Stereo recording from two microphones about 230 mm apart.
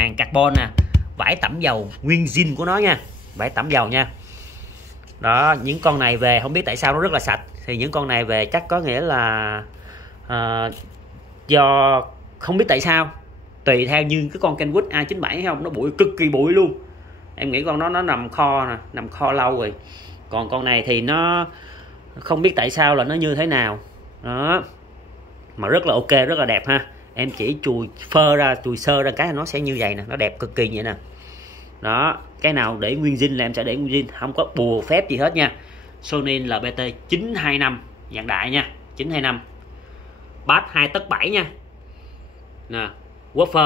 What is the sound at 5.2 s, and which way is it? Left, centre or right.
Speech, centre.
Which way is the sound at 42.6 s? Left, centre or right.
Centre.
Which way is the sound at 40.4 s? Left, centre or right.
Centre.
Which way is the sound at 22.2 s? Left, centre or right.
Centre.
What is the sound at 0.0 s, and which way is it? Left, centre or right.
Speech, centre.